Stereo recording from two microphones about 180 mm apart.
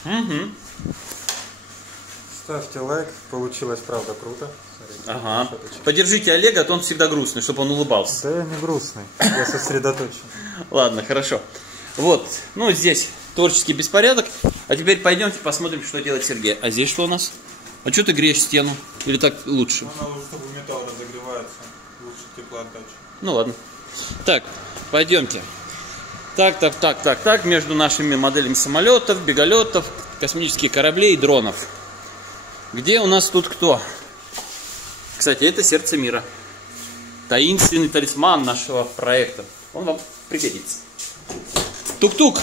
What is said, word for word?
Угу. Ставьте лайк, получилось правда круто. Смотрите, ага. Поддержите Олега, а то он всегда грустный, чтобы он улыбался. Да я не грустный, я сосредоточен. Ладно, хорошо. Вот, ну здесь творческий беспорядок. А теперь пойдемте посмотрим, что делает Сергей. А здесь что у нас? А что ты греешь стену? Или так лучше? Она уже, чтобы металл разогревается, лучше теплоотдача. Ну ладно. Так, пойдемте. Так, так, так, так, так, между нашими моделями самолетов, беголетов, космических кораблей и дронов. Где у нас тут кто? Кстати, это сердце мира. Таинственный талисман нашего проекта. Он вам пригодится. Тук-тук!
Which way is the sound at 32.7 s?
30° right (ahead or behind).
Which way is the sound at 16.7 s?
40° right (ahead or behind).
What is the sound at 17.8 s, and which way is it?
Speech, 60° right (ahead or behind).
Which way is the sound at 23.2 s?
25° right (ahead or behind).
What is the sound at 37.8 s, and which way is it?
Speech, 10° left (ahead or behind).